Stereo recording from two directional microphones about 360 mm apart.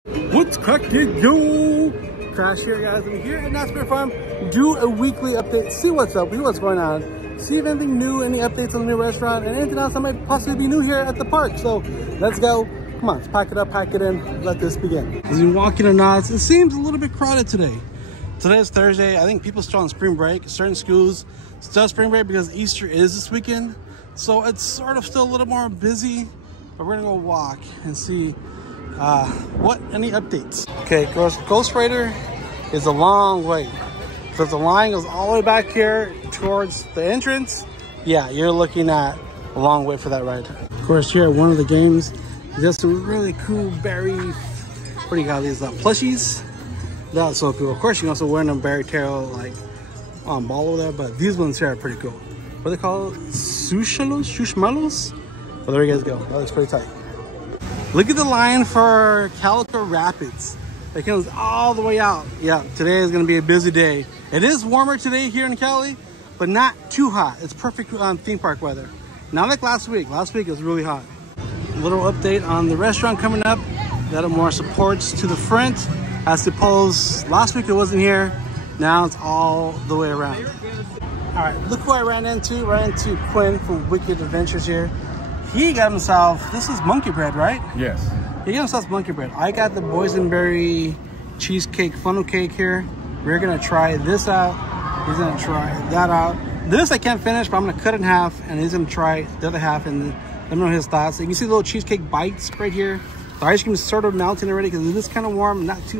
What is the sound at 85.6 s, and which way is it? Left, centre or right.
Speech, centre.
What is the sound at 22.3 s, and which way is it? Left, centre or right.
A man's voice, centre.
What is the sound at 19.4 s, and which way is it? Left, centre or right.
A man's voice, right.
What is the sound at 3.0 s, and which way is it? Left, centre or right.
A man's voice, right.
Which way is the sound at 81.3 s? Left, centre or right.
Centre.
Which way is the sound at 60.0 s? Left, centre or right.
Centre.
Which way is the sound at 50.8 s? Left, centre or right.
Centre.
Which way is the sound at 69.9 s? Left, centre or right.
Centre.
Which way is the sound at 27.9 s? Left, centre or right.
Centre.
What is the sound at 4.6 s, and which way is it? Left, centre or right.
Speech, centre.